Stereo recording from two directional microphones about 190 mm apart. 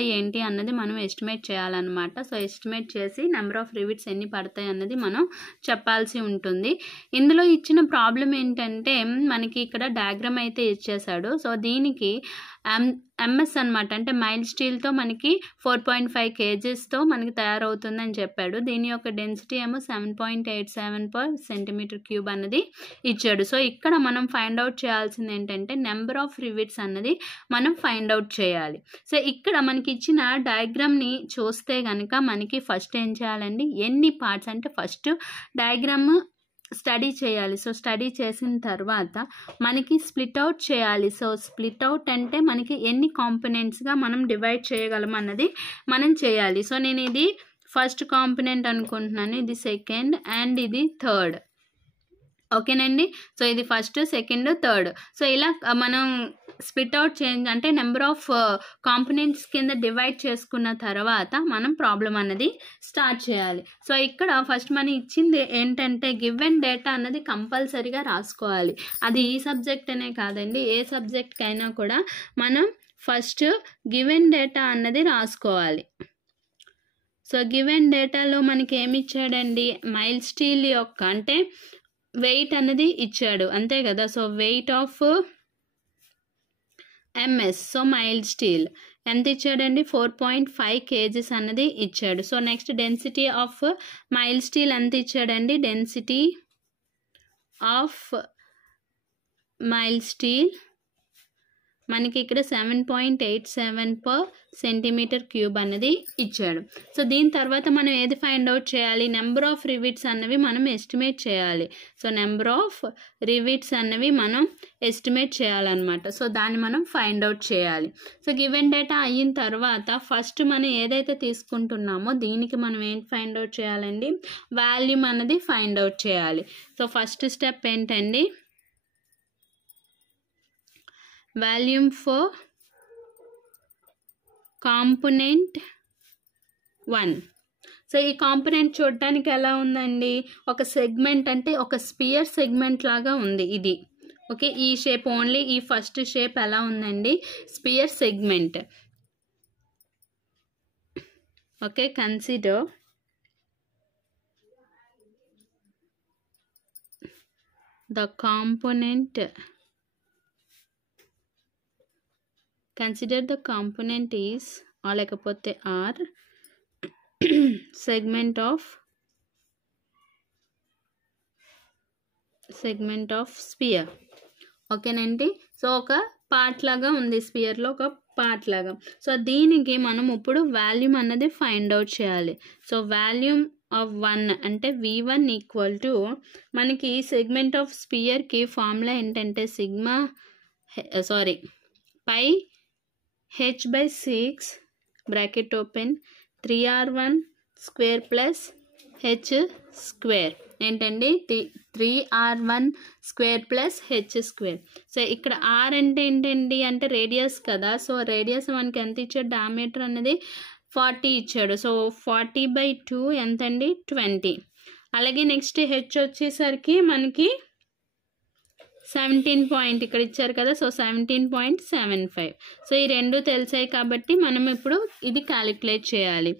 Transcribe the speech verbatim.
ఏంటి అన్నది మనం ఎస్టిమేట్ చేయాలన్నమాట. సో ఎస్టిమేట్ చేసి నెంబర్ ఆఫ్ రివిట్స్ ఎన్ని పడతాయి అన్నది మనం చెప్పాల్సి ఉంటుంది. ఇందులో ఇచ్చిన ప్రాబ్లం ఏంటంటే మనకి ఇక్కడ డయాగ్రామ్ అయితే ఇచ్చేసాడు. సో దీనికి ఎం ఎంఎస్ అనమాట, అంటే మైల్ స్టీల్తో మనకి ఫోర్ పాయింట్ ఫైవ్ కేజీస్తో మనకి తయారవుతుందని చెప్పాడు. దీని యొక్క డెన్సిటీ ఏమో seven point eight seven per centimetre cube అన్నది ఇచ్చాడు. సో ఇక్కడ మనం ఫైండ్ అవుట్ చేయాల్సింది ఏంటంటే నెంబర్ ఆఫ్ రివిట్స్ అన్నది మనం ఫైండ్ అవుట్ చేయాలి. సో ఇక్కడ మనకి ఇచ్చిన డయాగ్రామ్ని చూస్తే కనుక మనకి ఫస్ట్ ఏం చేయాలండి, ఎన్ని పార్ట్స్ అంటే ఫస్ట్ డయాగ్రామ్ స్టడీ చేయాలి. సో స్టడీ చేసిన తర్వాత మనకి స్ప్లిట్ అవుట్ చేయాలి. సో స్ప్లిట్ అవుట్ అంటే మనకి ఎన్ని కాంపోనెంట్స్గా మనం డివైడ్ చేయగలం అన్నది మనం చేయాలి. సో నేను ఇది ఫస్ట్ కాంపోనెంట్ అనుకుంటున్నాను, ఇది సెకండ్ అండ్ ఇది థర్డ్. ఓకేనండి. సో ఇది ఫస్ట్, సెకండ్, థర్డ్. సో ఇలా మనం స్ప్లిట్ అవుట్ చేంజ్ అంటే నెంబర్ ఆఫ్ కాంపోనెంట్స్ కింద డివైడ్ చేసుకున్న తర్వాత మనం ప్రాబ్లం అన్నది స్టార్ట్ చేయాలి. సో ఇక్కడ ఫస్ట్ మనం ఇచ్చింది ఏంటంటే గివెన్ డేటా అన్నది కంపల్సరీగా రాసుకోవాలి. అది ఈ సబ్జెక్ట్ అనే కాదండి, ఏ సబ్జెక్ట్కైనా కూడా మనం ఫస్ట్ గివెన్ డేటా అన్నది రాసుకోవాలి. సో గివెన్ డేటాలో మనకి ఏమి ఇచ్చాడండి, మైల్ స్టీల్ యొక్క అంటే వెయిట్ అన్నది ఇచ్చాడు, అంతే కదా. So weight of MS, so mile steel ఎంత ఇచ్చాడండి, ఫోర్ పాయింట్ ఫైవ్ కేజీస్ అన్నది ఇచ్చాడు. So next density of mile steel ఎంత ఇచ్చాడండి, డెన్సిటీ ఆఫ్ మైల్ స్టీల్ మనకి ఇక్కడ seven point eight seven per centimetre cube అన్నది ఇచ్చాడు. సో దీని తర్వాత మనం ఏది ఫైండ్ అవుట్ చేయాలి, నెంబర్ ఆఫ్ రివిట్స్ అన్నవి మనం ఎస్టిమేట్ చేయాలి. సో నెంబర్ ఆఫ్ రివిట్స్ అన్నవి మనం ఎస్టిమేట్ చేయాలన్నమాట. సో దాన్ని మనం ఫైండ్ అవుట్ చేయాలి. సో గివెన్ డేటా అయిన తర్వాత ఫస్ట్ మనం ఏదైతే తీసుకుంటున్నామో దీనికి మనం ఏంటి ఫైండ్ అవుట్ చేయాలండి, వాల్యూమ్ అన్నది ఫైండ్ అవుట్ చేయాలి. సో ఫస్ట్ స్టెప్ ఏంటండి, volume for component one. So ఈ కాంపోనెంట్ చూడటానికి ఎలా ఉందండి, ఒక సెగ్మెంట్ అంటే ఒక స్పియర్ సెగ్మెంట్ లాగా ఉంది ఇది. ఓకే, ఈ షేప్ ఓన్లీ ఈ ఫస్ట్ షేప్ ఎలా ఉందండి, spear segment. Okay, consider the component Consider the component is or lekapothe R segment of segment of sphere. ఓకేనండి. సో ఒక పార్ట్ లాగా ఉంది, స్పియర్లో ఒక పార్ట్ లాగా. సో దీనికి మనం ఇప్పుడు వాల్యూమ్ అన్నది ఫైండ్ అవుట్ చేయాలి. సో వాల్యూమ్ ఆఫ్ వన్ అంటే వి వన్ ఈక్వల్ టు మనకి సెగ్మెంట్ ఆఫ్ స్పియర్కి ఫార్ములా ఏంటంటే sigma sorry pi h by six bracket open three r one square plus h square ఏంటండి three are one square plus H square. So ఇక్కడ are అంటే ఏంటండి అంటే radius కదా. So radius మనకి ఎంత ఇచ్చాడు, డయామీటర్ అనేది ఫార్టీ ఇచ్చాడు. సో ఫార్టీ బై టూ ఎంతండి, ట్వంటీ. అలాగే నెక్స్ట్ హెచ్ వచ్చేసరికి మనకి సెవెంటీన్ పాయింట్ ఇక్కడ ఇచ్చారు కదా. So seventeen point seven five. So ఈ రెండు తెలిసాయి కాబట్టి మనం ఇప్పుడు ఇది క్యాలిక్యులేట్ చేయాలి.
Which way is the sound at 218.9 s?
35° right (ahead or behind).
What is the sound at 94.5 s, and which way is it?
A woman's voice, 50° right (ahead or behind).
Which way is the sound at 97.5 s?
45° right (ahead or behind).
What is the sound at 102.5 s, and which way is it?
Speech, 45° right (ahead or behind).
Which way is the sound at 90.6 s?
40° right (ahead or behind).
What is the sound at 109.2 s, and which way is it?
A woman's voice, 40° right (ahead or behind).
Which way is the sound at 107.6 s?
45° right (ahead or behind).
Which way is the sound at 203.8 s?
25° right (ahead or behind).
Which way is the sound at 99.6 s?
45° right (ahead or behind).